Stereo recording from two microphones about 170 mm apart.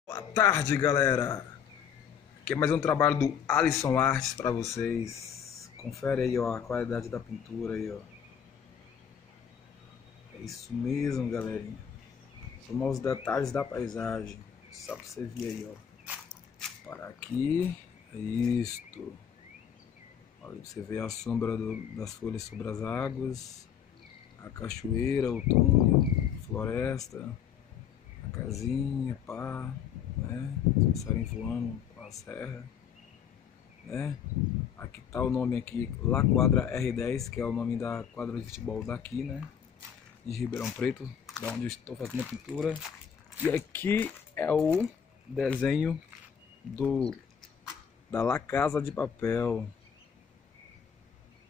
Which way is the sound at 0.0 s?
15° left (ahead or behind).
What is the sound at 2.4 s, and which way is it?
A man's voice, 10° left (ahead or behind).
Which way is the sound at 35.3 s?
10° left (ahead or behind).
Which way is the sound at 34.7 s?
15° left (ahead or behind).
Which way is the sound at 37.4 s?
5° left (ahead or behind).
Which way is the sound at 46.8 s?
5° left (ahead or behind).